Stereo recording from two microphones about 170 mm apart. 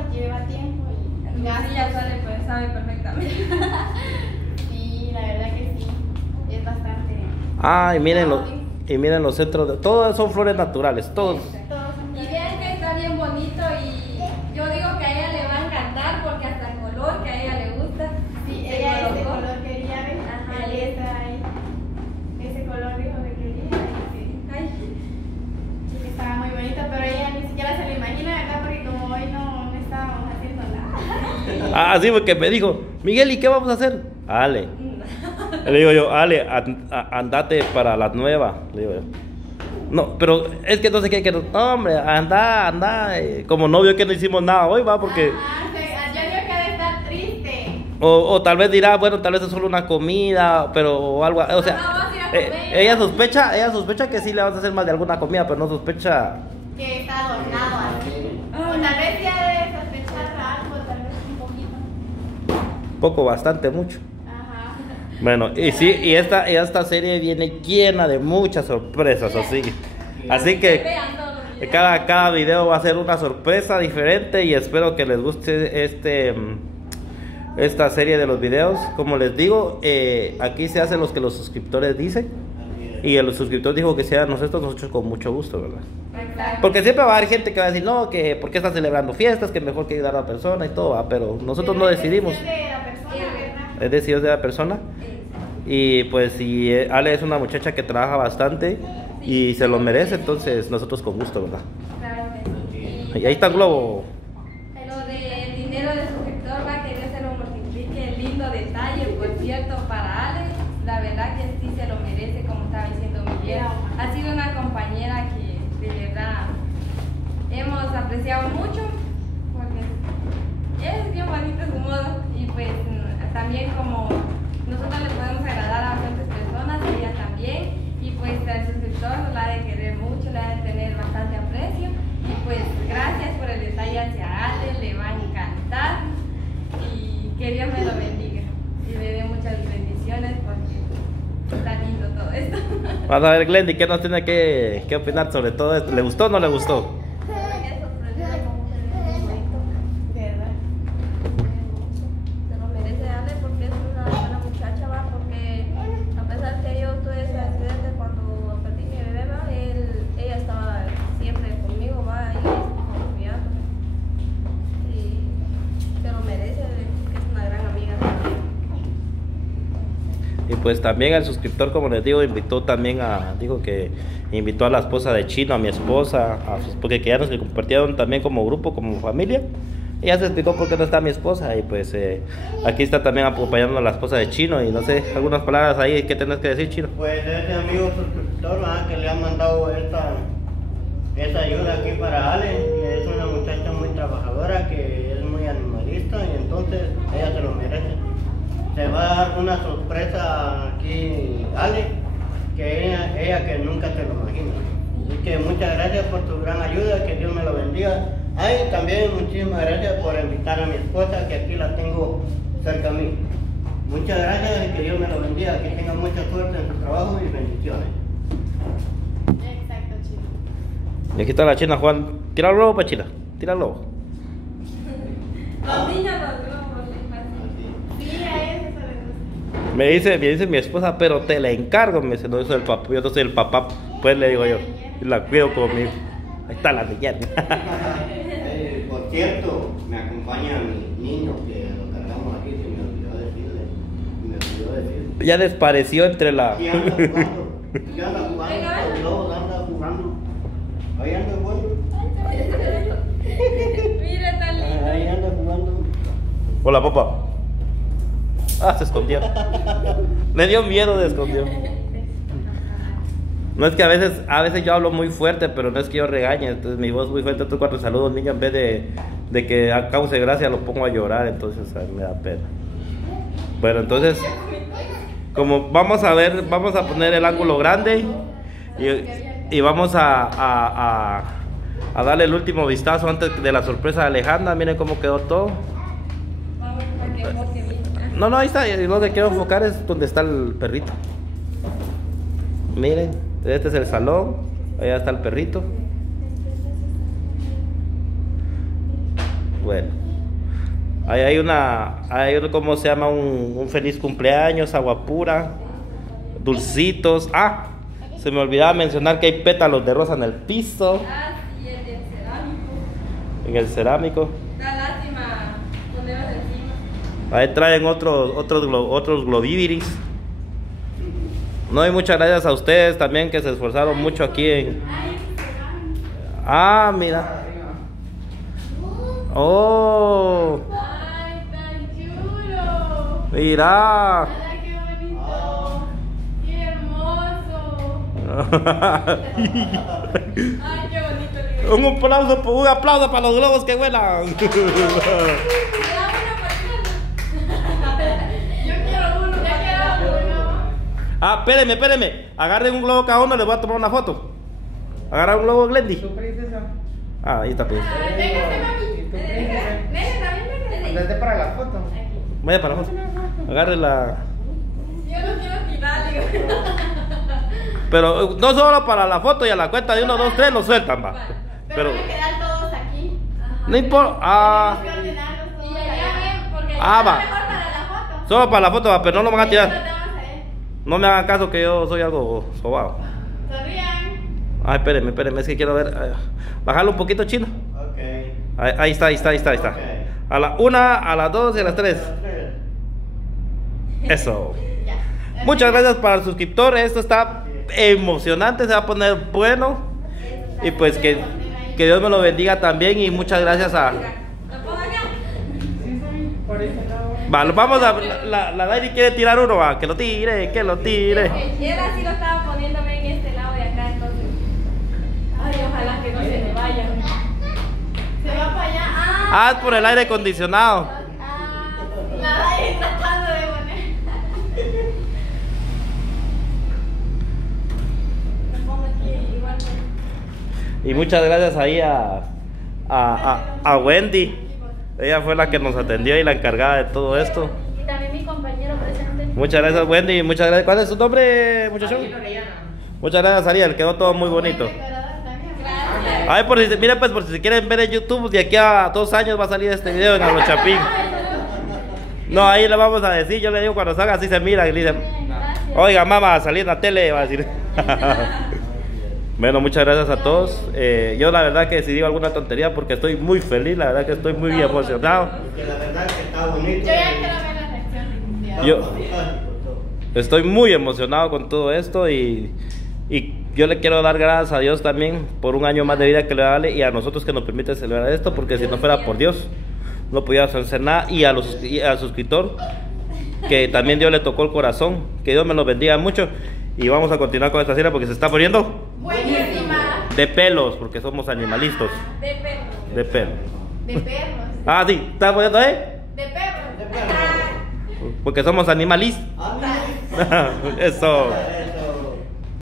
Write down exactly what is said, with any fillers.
Lleva tiempo y Gassi ya sabe, pues, sabe perfectamente. Sí, la verdad que sí, es bastante. Ah, y miren los, y miren los centros de, todas son flores naturales, todos. Sí, todos son. Y vean que está bien bonito y yo digo que a ella le va a encantar porque hasta el color que a ella le gusta. Sí, ella ese color quería ver. Ajá, y esa ahí, ese color dijo que quería. Y, ay, sí, estaba muy bonito, pero ella ni siquiera se lo imagina, ¿verdad? Porque como hoy no, no estábamos haciendo nada. Ah, sí, porque me dijo, Miguel, ¿y qué vamos a hacer? Ale. Le digo yo, Ale, andate para la nueva. Le digo yo. No, pero es que no sé qué, que no, hombre, anda, anda. Eh, como novio que no hicimos nada hoy, va, porque. Ah, yo digo que debe estar triste. O, o tal vez dirá, bueno, tal vez es solo una comida, pero algo, o sea. No, vamos a ir a comer. Eh, ella sospecha, ella sospecha que sí le vas a hacer más de alguna comida, pero no sospecha. Que está adornado así. O tal vez ya debe sospechar algo, tal vez un poquito. Poco, bastante, mucho. Bueno, y sí, y esta, y esta serie viene llena de muchas sorpresas, así, así que cada, cada video va a ser una sorpresa diferente y espero que les guste este, esta serie de los videos. Como les digo, eh, aquí se hacen los que los suscriptores dicen y el suscriptor dijo que sean nosotros, nosotros con mucho gusto, ¿verdad? Porque siempre va a haber gente que va a decir, no, que por qué están celebrando fiestas, que mejor que ayudar a la persona y todo, ¿va? Pero nosotros no decidimos. Es decisión de la persona. Y pues si Ale es una muchacha que trabaja bastante y se lo merece, entonces nosotros con gusto, ¿verdad? Claro que sí. Y ahí está el globo. Pero del dinero del suscriptor va a querer se lo multiplique, el lindo detalle, por cierto, para Ale. La verdad que sí se lo merece, como estaba diciendo Miguel. Ha sido una compañera que de verdad hemos apreciado mucho, porque es bien bonito su modo y pues también como nosotros le podemos agradar a muchas personas, ella también, y pues el suscriptor nos la ha de querer mucho, le ha de tener bastante aprecio, y pues gracias por el detalle hacia Ale, le va a encantar, y que Dios me lo bendiga, y le dé muchas bendiciones, porque está lindo todo esto. Vamos a ver, Glendy, ¿qué nos tiene que, que opinar sobre todo esto? ¿Le gustó o no le gustó? Y pues también el suscriptor, como les digo, invitó también a, dijo que invitó a la esposa de Chino, a mi esposa, a, porque que ya nos compartieron también como grupo, como familia. Y ya se explicó por qué no está mi esposa. Y pues eh, aquí está también acompañando a la esposa de Chino. Y no sé, algunas palabras ahí, ¿qué tenés que decir, Chino? Pues este amigo suscriptor, ¿verdad? Que le ha mandado esta, esta ayuda aquí para Ale. Y es una muchacha muy trabajadora, que es muy animalista y entonces ella se lo merece. Se va a dar una sorpresa aquí, Ale, que ella, ella que nunca se lo imagina. Así que muchas gracias por tu gran ayuda, que Dios me lo bendiga. Ay, también muchísimas gracias por invitar a mi esposa, que aquí la tengo cerca a mí. Muchas gracias y que Dios me lo bendiga, que tenga mucha suerte en su trabajo y bendiciones. Exacto, Chino. Y aquí está la China, Juan. Tira el globo para China, tira el globo. Los niños los globos. Me dice, me dice mi esposa, pero te la encargo, me dice, no, soy el papá, yo no soy el papá, pues le digo yo, y la cuido conmigo. Ahí está la niña. Eh, por cierto, me acompaña mi niño, que lo cargamos aquí, que me olvidó decirle, me olvidó decirle. Ya despareció entre la... Sí, anda jugando, ya anda jugando, con globos, anda jugando. Ahí anda jugando. Mira, tan lindo. Ahí anda jugando. Hola, papá. Ah, se escondió. Le dio miedo, se escondió. No es que a veces, a veces yo hablo muy fuerte, pero no es que yo regañe. Entonces mi voz muy fuerte, tú cuando saludo a un niño en vez de de que a causa de gracia lo pongo a llorar, entonces a mí me da pena. Bueno, entonces, como vamos a ver, vamos a poner el ángulo grande y, y vamos a, a, a, a darle el último vistazo antes de la sorpresa de Alejandra. Miren cómo quedó todo. No, no, ahí está, lo que quiero enfocar es donde está el perrito. Miren, este es el salón, allá está el perrito. Bueno, ahí hay una, hay ¿cómo se llama? Un, un feliz cumpleaños, agua pura, dulcitos. Ah, se me olvidaba mencionar que hay pétalos de rosa en el piso. Ah, sí, el del cerámico. En el cerámico. Da lástima ponerlos encima. Ahí traen otros, otros, otros globiviris. No, y muchas gracias a ustedes también que se esforzaron mucho aquí en... Ah, mira. Oh. Ay, tan chulo. Mira. Mira qué bonito. Qué hermoso. Ay, qué bonito. Un aplauso, un aplauso para los globos que vuelan. Yo quiero uno, ya quiero uno. Ah, espérenme, espérenme. Agarren un globo cada uno, les voy a tomar una foto. Agarra un globo, Glendy. Tu princesa. Ah, ahí está, pues. Desde para la foto. Vaya para la foto. Agarre la. Yo no quiero tirar, digo. Pero no solo para la foto y a la cuenta de uno, dos, tres lo sueltan, va. Pero van a quedar todos aquí. No importa. Ah. Ah, va. Solo para la foto, va, pero no lo van a tirar. No me hagan caso que yo soy algo sobado. Ay, espérenme, espérenme, es que quiero ver. Bájalo un poquito, Chino. Ok. Ahí, ahí está, ahí está, ahí está, ahí está. Okay. A la una, a las dos y a las tres. Eso. Ya. Muchas gracias para el suscriptor. Esto está emocionante, se va a poner bueno. Y pues que, que Dios me lo bendiga también. Y muchas gracias a... Va, vamos a... La, la Dairi quiere tirar uno, va. Que lo tire, que lo tire. Y él así lo estaba poniéndome en este lado de acá, entonces... Ay, ojalá que no se me vaya. Se va para allá. Ah, ah, es por el aire acondicionado. Ah, la Dairi tratando de poner. Me pongo aquí igual. Y muchas gracias ahí a, a, a, a Wendy. Ella fue la que nos atendió y la encargada de todo esto. Y también mi compañero presente. Muchas gracias, Wendy. Muchas gracias. ¿Cuál es su nombre, muchachón? Muchas gracias, Ariel. Quedó todo muy bonito. Ay, por si, mira, pues por si se quieren ver en YouTube, de aquí a dos años va a salir este video en Agrochapín. No, ahí le vamos a decir, yo le digo cuando salga así se mira y le dicen, oiga mamá, salí en la tele, va a decir. Bueno, muchas gracias a todos. Eh, yo la verdad que si digo alguna tontería porque estoy muy feliz, la verdad que estoy muy emocionado. La verdad que está bonito. Yo ya quiero ver la reacción. Yo estoy muy emocionado con todo esto y... Y yo le quiero dar gracias a Dios también por un año más de vida que le da y a nosotros que nos permite celebrar esto, porque si no fuera por Dios no podíamos hacer nada. Y a los y al suscriptor que también Dios le tocó el corazón, que Dios me lo bendiga mucho. Y vamos a continuar con esta serie porque se está poniendo buenísima. De pelos, porque somos animalistas. De perros. De pelos. De perros. Ah, sí, ¿estás poniendo eh? De perros. De perros. Porque somos animalistas. Eso.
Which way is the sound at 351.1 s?
25° left (ahead or behind).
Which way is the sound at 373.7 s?
Centre (ahead or behind).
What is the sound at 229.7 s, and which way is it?
A man's voice, centre (ahead or behind).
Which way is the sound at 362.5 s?
25° left (ahead or behind).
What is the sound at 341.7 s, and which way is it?
A man's voice, 25° left (ahead or behind).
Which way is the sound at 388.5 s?
Centre (ahead or behind).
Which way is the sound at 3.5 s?
25° right (ahead or behind).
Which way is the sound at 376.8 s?
5° left (ahead or behind).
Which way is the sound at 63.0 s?
20° left (ahead or behind).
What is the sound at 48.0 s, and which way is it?
A man's voice, centre (ahead or behind).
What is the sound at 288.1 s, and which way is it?
A man's voice, 10° left (ahead or behind).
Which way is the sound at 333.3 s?
15° left (ahead or behind).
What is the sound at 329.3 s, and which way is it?
A man's voice, 20° left (ahead or behind).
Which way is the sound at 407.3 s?
5° left (ahead or behind).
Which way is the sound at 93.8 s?
10° left (ahead or behind).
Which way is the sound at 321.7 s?
5° left (ahead or behind).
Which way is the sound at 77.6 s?
10° left (ahead or behind).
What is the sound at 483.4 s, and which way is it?
A man's voice, 5° left (ahead or behind).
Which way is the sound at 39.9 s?
10° left (ahead or behind).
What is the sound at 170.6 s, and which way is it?
Speech, 5° left (ahead or behind).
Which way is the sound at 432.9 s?
20° right (ahead or behind).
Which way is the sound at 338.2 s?
15° left (ahead or behind).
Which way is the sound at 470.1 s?
5° left (ahead or behind).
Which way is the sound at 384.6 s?
5° right (ahead or behind).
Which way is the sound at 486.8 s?
20° left (ahead or behind).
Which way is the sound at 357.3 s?
20° left (ahead or behind).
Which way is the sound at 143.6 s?
10° left (ahead or behind).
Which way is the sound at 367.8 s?
Centre (ahead or behind).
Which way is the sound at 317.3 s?
10° left (ahead or behind).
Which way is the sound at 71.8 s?
15° left (ahead or behind).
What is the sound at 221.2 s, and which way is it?
A man's voice, centre (ahead or behind).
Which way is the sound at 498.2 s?
5° left (ahead or behind).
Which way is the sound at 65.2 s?
10° left (ahead or behind).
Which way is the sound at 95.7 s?
10° left (ahead or behind).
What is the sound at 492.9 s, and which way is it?
A man's voice, 10° left (ahead or behind).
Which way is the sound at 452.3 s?
5° left (ahead or behind).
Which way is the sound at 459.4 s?
10° left (ahead or behind).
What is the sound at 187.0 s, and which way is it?
Speech, 10° left (ahead or behind).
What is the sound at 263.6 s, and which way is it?
A man's voice, 15° left (ahead or behind).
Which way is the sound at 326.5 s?
10° left (ahead or behind).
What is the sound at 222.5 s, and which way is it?
A man's voice, 10° right (ahead or behind).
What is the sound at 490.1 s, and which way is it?
A man's voice, 10° left (ahead or behind).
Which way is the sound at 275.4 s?
10° left (ahead or behind).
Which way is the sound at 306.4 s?
5° left (ahead or behind).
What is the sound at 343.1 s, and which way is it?
Speech, 45° left (ahead or behind).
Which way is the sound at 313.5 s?
5° left (ahead or behind).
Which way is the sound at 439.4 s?
Centre (ahead or behind).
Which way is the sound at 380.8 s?
10° left (ahead or behind).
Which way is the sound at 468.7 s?
10° left (ahead or behind).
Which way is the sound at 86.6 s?
15° left (ahead or behind).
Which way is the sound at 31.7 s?
Centre (ahead or behind).